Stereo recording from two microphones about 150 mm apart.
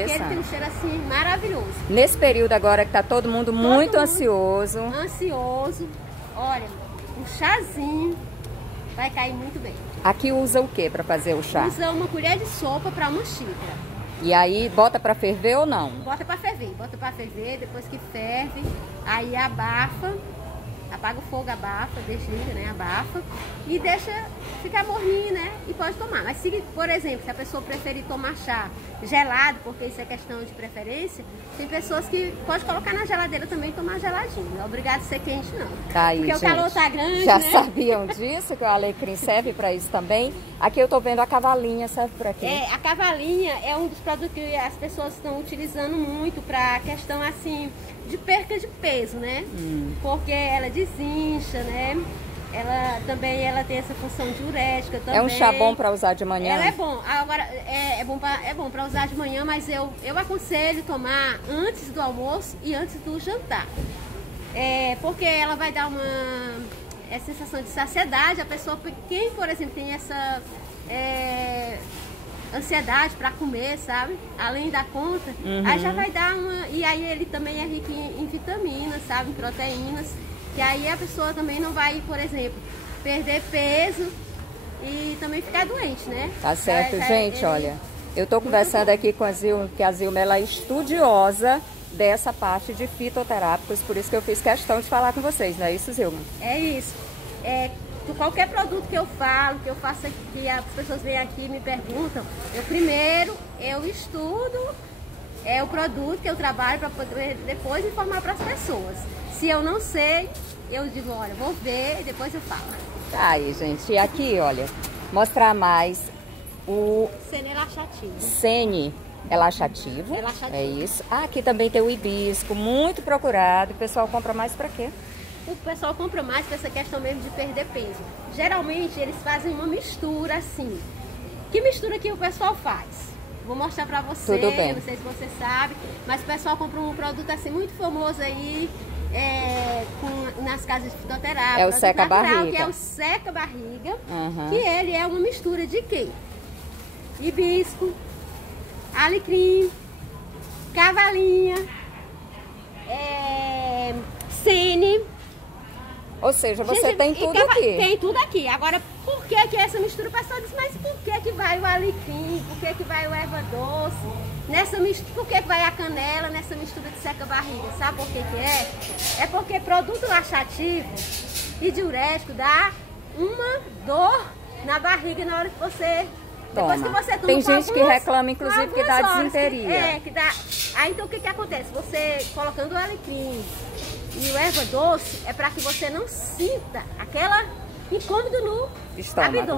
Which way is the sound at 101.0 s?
20° right (ahead or behind).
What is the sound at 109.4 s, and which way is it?
Speech, 25° right (ahead or behind).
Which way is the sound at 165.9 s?
25° right (ahead or behind).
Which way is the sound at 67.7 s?
25° right (ahead or behind).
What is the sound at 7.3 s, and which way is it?
A woman's voice, 15° right (ahead or behind).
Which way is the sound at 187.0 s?
20° right (ahead or behind).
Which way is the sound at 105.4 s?
20° right (ahead or behind).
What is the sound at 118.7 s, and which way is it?
A man's voice, 30° right (ahead or behind).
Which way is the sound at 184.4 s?
20° right (ahead or behind).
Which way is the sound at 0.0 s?
20° right (ahead or behind).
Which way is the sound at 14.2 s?
25° right (ahead or behind).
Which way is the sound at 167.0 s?
20° right (ahead or behind).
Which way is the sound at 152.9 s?
20° right (ahead or behind).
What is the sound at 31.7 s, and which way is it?
A woman's voice, 25° right (ahead or behind).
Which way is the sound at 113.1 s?
25° right (ahead or behind).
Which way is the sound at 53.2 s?
25° right (ahead or behind).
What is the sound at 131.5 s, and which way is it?
A woman's voice, 30° right (ahead or behind).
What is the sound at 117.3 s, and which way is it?
A woman's voice, 40° right (ahead or behind).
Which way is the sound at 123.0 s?
20° right (ahead or behind).